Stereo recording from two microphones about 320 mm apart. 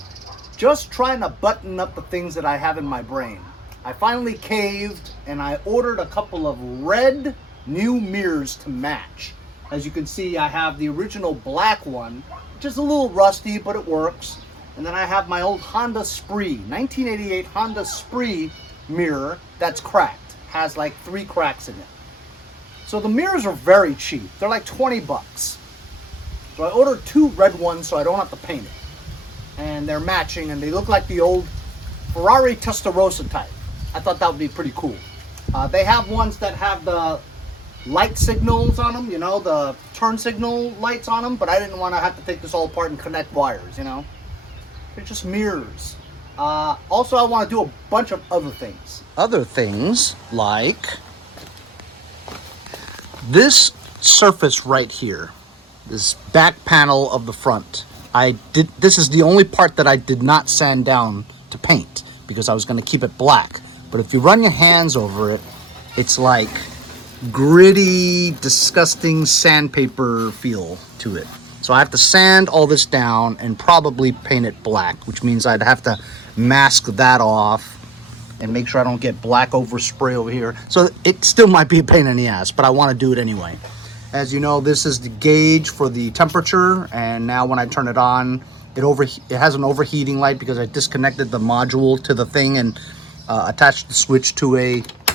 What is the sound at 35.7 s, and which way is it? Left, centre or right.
Speech, centre.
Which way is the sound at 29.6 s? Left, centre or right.
Centre.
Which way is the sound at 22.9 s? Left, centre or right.
Centre.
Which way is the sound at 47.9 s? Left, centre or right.
Centre.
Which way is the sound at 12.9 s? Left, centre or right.
Centre.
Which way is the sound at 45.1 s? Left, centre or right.
Centre.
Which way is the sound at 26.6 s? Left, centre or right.
Centre.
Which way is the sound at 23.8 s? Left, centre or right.
Centre.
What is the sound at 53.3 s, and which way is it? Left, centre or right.
Speech, centre.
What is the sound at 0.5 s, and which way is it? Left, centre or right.
Speech, centre.